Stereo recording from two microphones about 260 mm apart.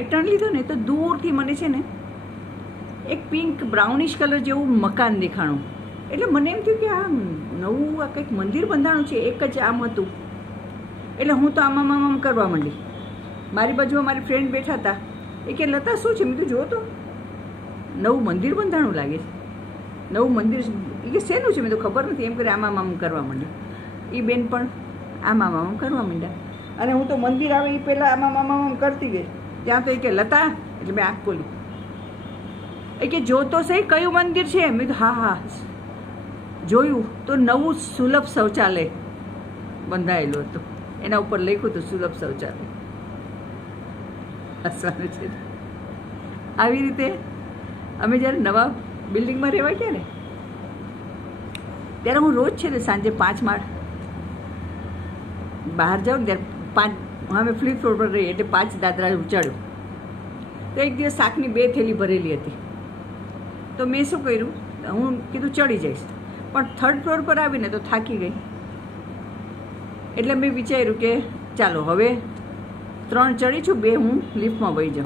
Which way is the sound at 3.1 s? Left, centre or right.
Centre.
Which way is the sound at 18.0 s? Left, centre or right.
Centre.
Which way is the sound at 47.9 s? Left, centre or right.
Centre.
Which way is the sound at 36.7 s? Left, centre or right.
Centre.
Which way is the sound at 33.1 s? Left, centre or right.
Centre.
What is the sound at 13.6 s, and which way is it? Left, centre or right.
A man's voice, centre.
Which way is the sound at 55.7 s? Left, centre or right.
Centre.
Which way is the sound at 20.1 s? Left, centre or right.
Centre.